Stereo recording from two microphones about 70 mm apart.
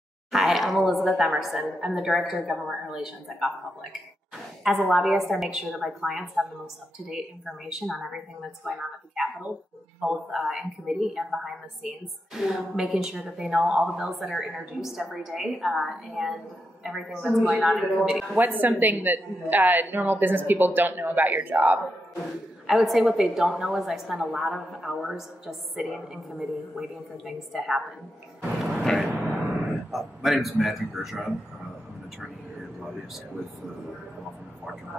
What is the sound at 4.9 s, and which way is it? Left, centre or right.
A woman's voice, centre.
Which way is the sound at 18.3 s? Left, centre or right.
Right.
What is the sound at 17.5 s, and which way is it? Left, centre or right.
Speech, centre.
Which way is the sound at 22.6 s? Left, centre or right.
Centre.